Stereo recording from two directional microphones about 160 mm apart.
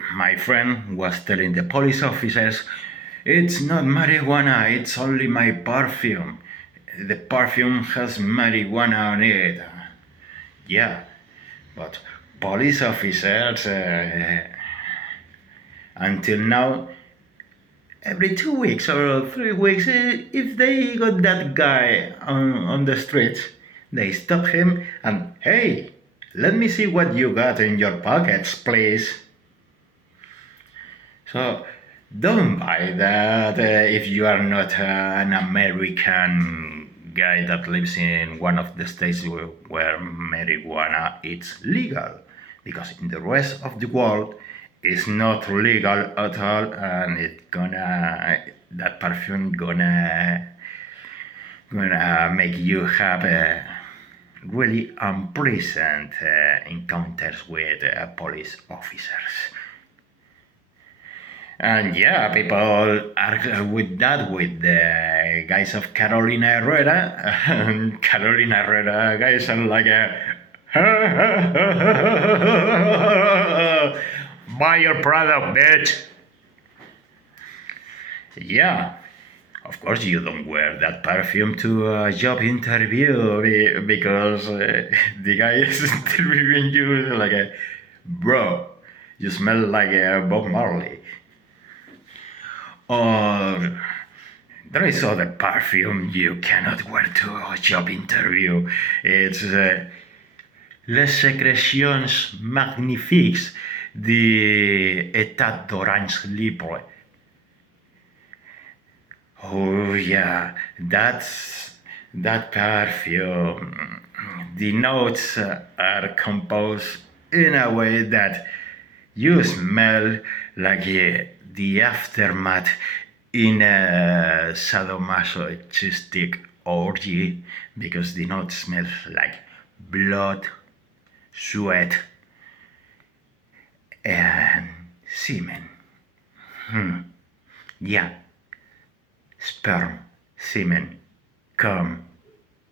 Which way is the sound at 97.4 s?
45° left (ahead or behind).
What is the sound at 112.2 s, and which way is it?
Speech, 40° left (ahead or behind).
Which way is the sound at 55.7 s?
25° left (ahead or behind).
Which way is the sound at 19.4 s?
45° left (ahead or behind).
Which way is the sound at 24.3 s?
35° left (ahead or behind).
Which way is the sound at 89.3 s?
30° left (ahead or behind).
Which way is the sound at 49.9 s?
45° left (ahead or behind).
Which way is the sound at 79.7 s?
45° left (ahead or behind).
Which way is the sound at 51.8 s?
35° left (ahead or behind).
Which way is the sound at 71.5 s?
35° left (ahead or behind).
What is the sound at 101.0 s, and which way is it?
Speech, 40° left (ahead or behind).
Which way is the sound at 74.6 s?
45° left (ahead or behind).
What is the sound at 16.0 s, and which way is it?
Speech, 35° left (ahead or behind).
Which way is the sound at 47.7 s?
35° left (ahead or behind).